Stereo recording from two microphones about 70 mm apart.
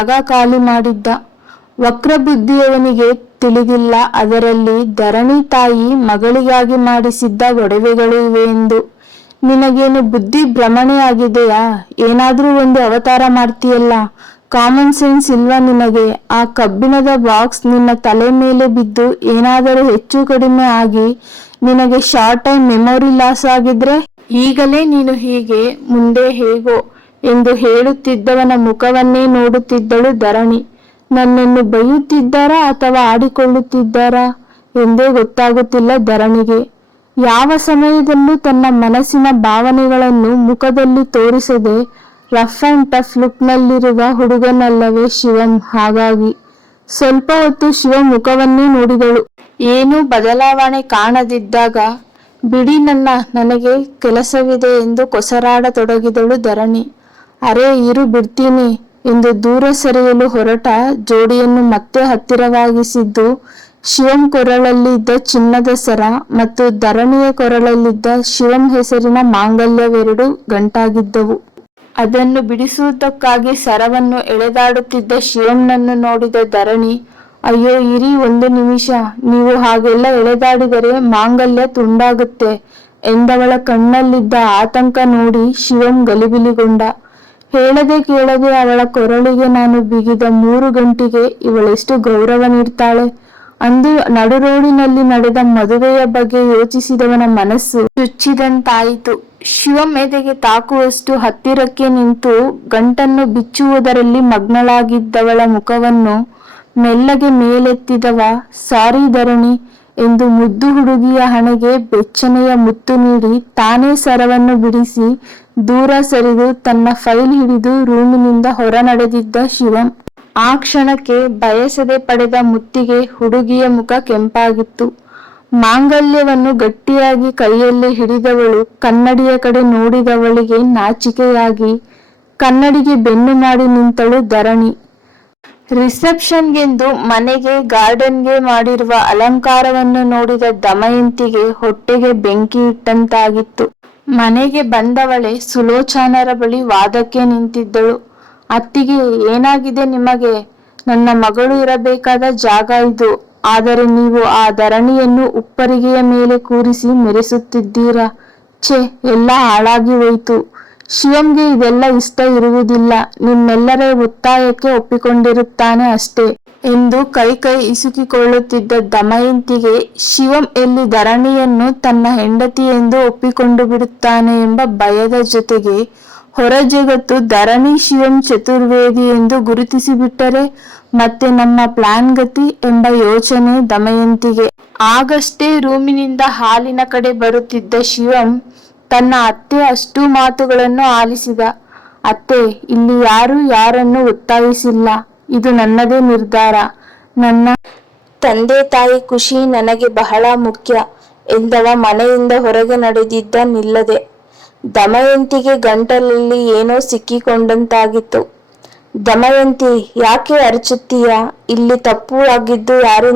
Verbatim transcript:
ಜಾಗ ಖಾಲಿ ಮಾಡಿದ್ದ. ವಕ್ರಬುದ್ಧಿಯವನಿಗೆ ತಿಳಿದಿಲ್ಲ ಅದರಲ್ಲಿ ಧರಣಿ ತಾಯಿ ಮಗಳಿಗಾಗಿ ಮಾಡಿಸಿದ್ದ ಒಡವೆಗಳು ಇವೆ ಎಂದು. ನಿನಗೇನು ಬುದ್ಧಿ ಭ್ರಮಣೆ ಆಗಿದೆಯಾ? ಏನಾದ್ರೂ ಒಂದು ಅವತಾರ ಮಾಡ್ತೀಯಲ್ಲ, ಕಾಮನ್ ಸೆನ್ಸ್ ಇಲ್ವಾ ನಿನಗೆ? ಆ ಕಬ್ಬಿಣದ ಬಾಕ್ಸ್ ನಿನ್ನ ತಲೆ ಮೇಲೆ ಬಿದ್ದು ಏನಾದರೂ ಹೆಚ್ಚು ಕಡಿಮೆ ಆಗಿ ನಿನಗೆ ಶಾರ್ಟ್ ಟೈಮ್ ಮೆಮೊರಿ ಲಾಸ್ ಆಗಿದ್ರೆ ಈಗಲೇ ನೀನು ಹೀಗೆ, ಮುಂದೆ ಹೇಗೋ ಎಂದು ಹೇಳುತ್ತಿದ್ದವನ ಮುಖವನ್ನೇ ನೋಡುತ್ತಿದ್ದಳು ಧರಣಿ. ನನ್ನನ್ನು ಬೈಯುತ್ತಿದ್ದಾರಾ ಅಥವಾ ಆಡಿಕೊಳ್ಳುತ್ತಿದ್ದಾರಾ ಎಂದೇ ಗೊತ್ತಾಗುತ್ತಿಲ್ಲ ಧರಣಿಗೆ. ಯಾವ ಸಮಯದಲ್ಲೂ ತನ್ನ ಮನಸ್ಸಿನ ಭಾವನೆಗಳನ್ನು ಮುಖದಲ್ಲಿ ತೋರಿಸದೆ ರಫ್ ಅಂಡ್ ಟಫ್ ಲುಕ್ ನಲ್ಲಿರುವ ಹುಡುಗನಲ್ಲವೇ ಶಿವಂ. ಹಾಗಾಗಿ ಸ್ವಲ್ಪ ಹೊತ್ತು ಶಿವ ಮುಖವನ್ನೇ ನೋಡಿದಳು. ಏನೂ ಬದಲಾವಣೆ ಕಾಣದಿದ್ದಾಗ ಬಿಡಿ ನನ್ನ, ನನಗೆ ಕೆಲಸವಿದೆ ಎಂದು ಕೊಸರಾಡತೊಡಗಿದಳು ಧರಣಿ. ಅರೆ ಇರು, ಬಿಡ್ತೀನಿ ಎಂದು ದೂರ ಸರಿಯಲು ಹೊರಟ ಜೋಡಿಯನ್ನು ಮತ್ತೆ ಹತ್ತಿರವಾಗಿಸಿದ್ದು ಶಿವಂ ಕೊರಳಲ್ಲಿದ್ದ ಚಿನ್ನದ ಸರ ಮತ್ತು ಧರಣಿಯ ಕೊರಳಲ್ಲಿದ್ದ ಶಿವಂ ಹೆಸರಿನ ಮಾಂಗಲ್ಯವೆರಡು ಗಂಟಾಗಿದ್ದವು. ಅದನ್ನು ಬಿಡಿಸುವುದಕ್ಕಾಗಿ ಸರವನ್ನು ಎಳೆದಾಡುತ್ತಿದ್ದ ಶಿವಂನನ್ನು ನೋಡಿದ ಧರಣಿ, ಅಯ್ಯೋ ಇರಿ ಒಂದು ನಿಮಿಷ, ನೀವು ಹಾಗೆಲ್ಲ ಎಳೆದಾಡಿದರೆ ಮಾಂಗಲ್ಯ ತುಂಡಾಗುತ್ತೆ ಎಂದವಳ ಕಣ್ಣಲ್ಲಿದ್ದ ಆತಂಕ ನೋಡಿ ಶಿವಂ ಗಲಿಬಿಲಿಗೊಂಡ. ಹೇಳದೆ ಕೇಳದೆ ಅವಳ ಕೊರಳಿಗೆ ನಾನು ಬಿಗಿದ ಮೂರು ಗಂಟಿಗೆ ಇವಳೆಷ್ಟು ಗೌರವ ನೀಡ್ತಾಳೆ. ಅಂದು ನಡುರೋಡಿನಲ್ಲಿ ನಡೆದ ಮದುವೆಯ ಬಗ್ಗೆ ಯೋಚಿಸಿದವನ ಮನಸ್ಸು ಚುಚ್ಚಿದಂತಾಯಿತು. ಶಿವಂ ಎದೆಗೆ ತಾಕುವಷ್ಟು ಹತ್ತಿರಕ್ಕೆ ನಿಂತು ಗಂಟನ್ನು ಬಿಚ್ಚುವುದರಲ್ಲಿ ಮಗ್ನಳಾಗಿದ್ದವಳ ಮುಖವನ್ನು ಮೆಲ್ಲಗೆ ಮೇಲೆತ್ತಿದವ, ಸಾರಿ ಧರಣಿ ಎಂದು ಮುದ್ದು ಹುಡುಗಿಯ ಹಣೆಗೆ ಬೆಚ್ಚನೆಯ ಮುತ್ತು ನೀಡಿ ತಾನೇ ಸರವನ್ನು ಬಿಡಿಸಿ ದೂರ ಸರಿದು ತನ್ನ ಫೈಲ್ ಹಿಡಿದು ರೂಮಿನಿಂದ ಹೊರ ನಡೆದಿದ್ದ ಶಿವಂ. ಆ ಕ್ಷಣಕ್ಕೆ ಬಯಸದೆ ಪಡೆದ ಮುತ್ತಿಗೆ ಹುಡುಗಿಯ ಮುಖ ಕೆಂಪಾಗಿತ್ತು. ಮಾಂಗಲ್ಯವನ್ನು ಗಟ್ಟಿಯಾಗಿ ಕೈಯಲ್ಲಿ ಹಿಡಿದವಳು ಕನ್ನಡಿಯ ಕಡೆ ನೋಡಿದವಳಿಗೆ ನಾಚಿಕೆಯಾಗಿ ಕನ್ನಡಿಗೆ ಬೆನ್ನು ಮಾಡಿ ನಿಂತಳು ಧರಣಿ. ರಿಸೆಪ್ಷನ್ಗೆಂದು ಮನೆಗೆ ಗಾರ್ಡನ್ಗೆ ಮಾಡಿರುವ ಅಲಂಕಾರವನ್ನು ನೋಡಿದ ದಮಯಂತಿಗೆ ಹೊಟ್ಟೆಗೆ ಬೆಂಕಿ ಇಟ್ಟಂತಾಗಿತ್ತು. ಮನೆಗೆ ಬಂದವಳೆ ಸುಲೋಚನರ ಬಳಿ ವಾದಕ್ಕೆ ನಿಂತಿದ್ದಳು. ಅತ್ತಿಗೆ, ಏನಾಗಿದೆ ನಿಮಗೆ? ನನ್ನ ಮಗಳು ಇರಬೇಕಾದ ಜಾಗ ಇದು, ಆದರೆ ನೀವು ಆ ಧರಣಿಯನ್ನು ಉಪ್ಪರಿಗೆಯ ಮೇಲೆ ಕೂರಿಸಿ ಮೆರೆಸುತ್ತಿದ್ದೀರಾ. ಛೆ, ಎಲ್ಲ ಹಾಳಾಗಿ ಹೋಯ್ತು. ಶಿವಂಗೆ ಇದೆಲ್ಲ ಇಷ್ಟ ಇರುವುದಿಲ್ಲ, ನಿಮ್ಮೆಲ್ಲರ ಒತ್ತಾಯಕ್ಕೆ ಒಪ್ಪಿಕೊಂಡಿರುತ್ತಾನೆ ಅಷ್ಟೇ ಎಂದು ಕೈ ಕೈ ಇಸುಕಿಕೊಳ್ಳುತ್ತಿದ್ದ ದಮಯಂತಿಗೆ ಶಿವಂ ಎಲ್ಲಿ ಧರಣಿಯನ್ನು ತನ್ನ ಹೆಂಡತಿ ಎಂದು ಒಪ್ಪಿಕೊಂಡು ಬಿಡುತ್ತಾನೆ ಎಂಬ ಭಯದ ಜೊತೆಗೆ ಹೊರ ಜಗತ್ತು ಧರಣಿ ಶಿವಂ ಚತುರ್ವೇದಿ ಎಂದು ಗುರುತಿಸಿಬಿಟ್ಟರೆ ಮತ್ತೆ ನಮ್ಮ ಪ್ಲಾನ್ ಗತಿ ಎಂಬ ಯೋಚನೆ ದಮಯಂತಿಗೆ. ಆಗಷ್ಟೇ ರೂಮಿನಿಂದ ಹಾಲಿನ ಕಡೆ ಬರುತ್ತಿದ್ದ ಶಿವಂ ತನ್ನ ಅತ್ತೆ ಅಷ್ಟು ಮಾತುಗಳನ್ನು ಆಲಿಸಿದ. ಅತ್ತೆ, ಇಲ್ಲಿ ಯಾರು ಯಾರನ್ನು ಒತ್ತಾಯಿಸಿಲ್ಲ, ಇದು ನನ್ನದೇ ನಿರ್ಧಾರ. ನನ್ನ ತಂದೆ ತಾಯಿ ಖುಷಿ ನನಗೆ ಬಹಳ ಮುಖ್ಯ ಎಂದವ ಮನೆಯಿಂದ ಹೊರಗೆ ನಡೆದಿದ್ದ ನಿಲ್ಲದೆ. ದಮಯಂತಿಗೆ ಗಂಟಲಲ್ಲಿ ಏನೋ ಸಿಕ್ಕಿಕೊಂಡಂತಾಗಿತ್ತು. ದಮಯಂತಿ, ಯಾಕೆ ಅರಚುತ್ತೀಯ? ಇಲ್ಲಿ ತಪ್ಪು ಆಗಿದ್ದು ಯಾರು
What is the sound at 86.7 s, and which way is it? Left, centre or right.
A woman's voice, left.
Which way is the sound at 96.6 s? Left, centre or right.
Centre.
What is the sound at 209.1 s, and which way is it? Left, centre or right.
A woman's voice, centre.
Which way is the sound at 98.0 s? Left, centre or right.
Left.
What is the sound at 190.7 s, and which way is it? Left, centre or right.
Speech, centre.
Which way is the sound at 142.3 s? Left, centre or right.
Left.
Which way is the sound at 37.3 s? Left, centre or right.
Centre.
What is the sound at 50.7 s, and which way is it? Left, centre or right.
Speech, centre.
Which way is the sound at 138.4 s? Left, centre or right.
Centre.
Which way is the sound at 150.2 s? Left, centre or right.
Centre.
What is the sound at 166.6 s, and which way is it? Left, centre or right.
Speech, left.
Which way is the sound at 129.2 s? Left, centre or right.
Centre.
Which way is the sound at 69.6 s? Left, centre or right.
Centre.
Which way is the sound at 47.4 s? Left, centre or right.
Centre.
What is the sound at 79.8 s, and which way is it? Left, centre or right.
A woman's voice, left.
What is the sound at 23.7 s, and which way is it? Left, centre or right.
A woman's voice, left.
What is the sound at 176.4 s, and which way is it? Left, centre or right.
Speech, left.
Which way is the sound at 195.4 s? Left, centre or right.
Centre.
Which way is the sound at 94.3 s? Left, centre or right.
Left.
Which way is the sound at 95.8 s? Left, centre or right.
Left.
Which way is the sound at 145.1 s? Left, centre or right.
Centre.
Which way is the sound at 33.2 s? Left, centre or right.
Left.